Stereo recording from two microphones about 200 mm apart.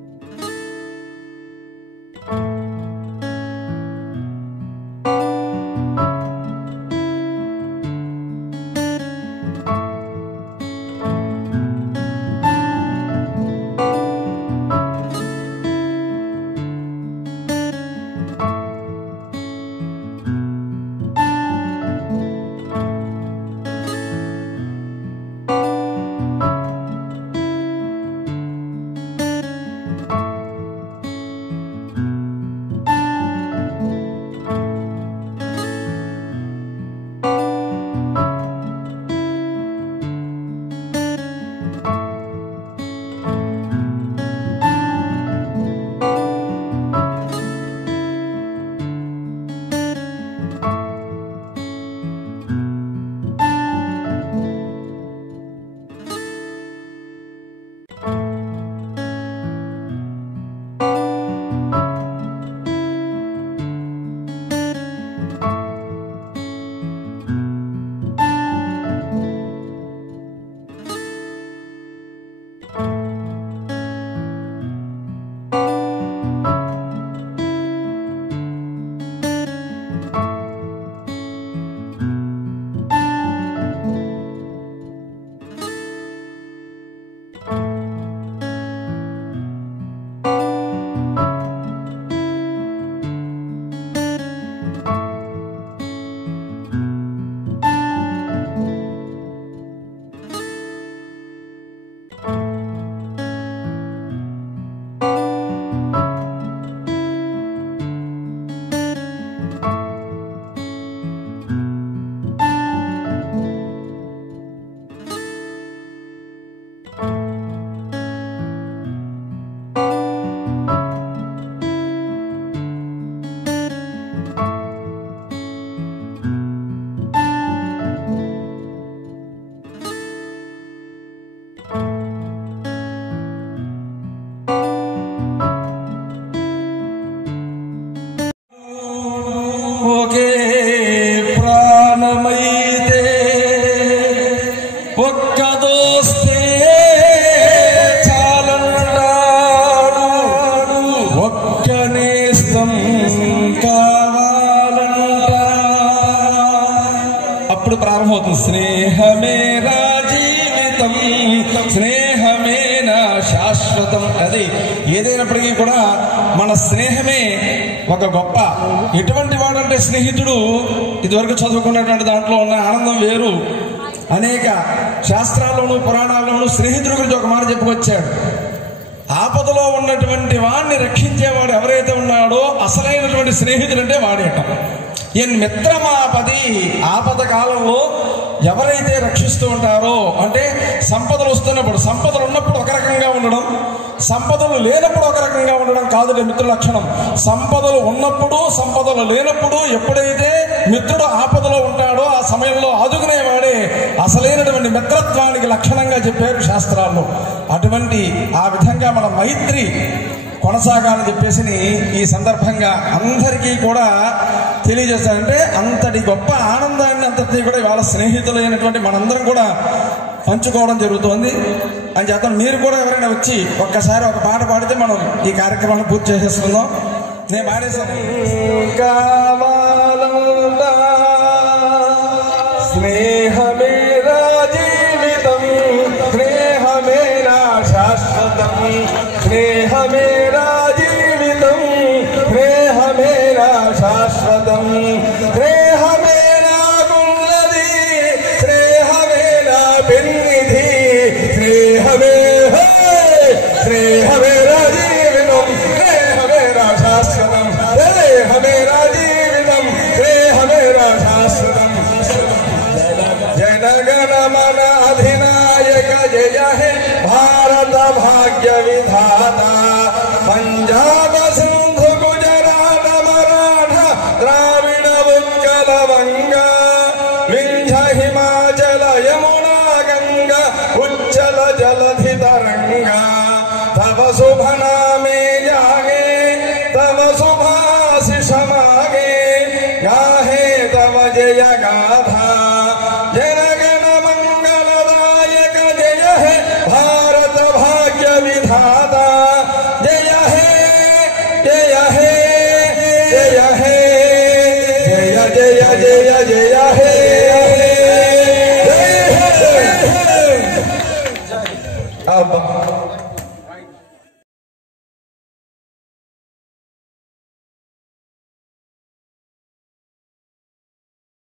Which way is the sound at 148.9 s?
Centre (ahead or behind).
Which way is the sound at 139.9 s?
30° right (ahead or behind).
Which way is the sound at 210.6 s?
30° right (ahead or behind).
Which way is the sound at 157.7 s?
30° right (ahead or behind).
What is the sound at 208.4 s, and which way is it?
Speech, 30° right (ahead or behind).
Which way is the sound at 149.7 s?
15° right (ahead or behind).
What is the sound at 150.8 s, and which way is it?
Music, 25° right (ahead or behind).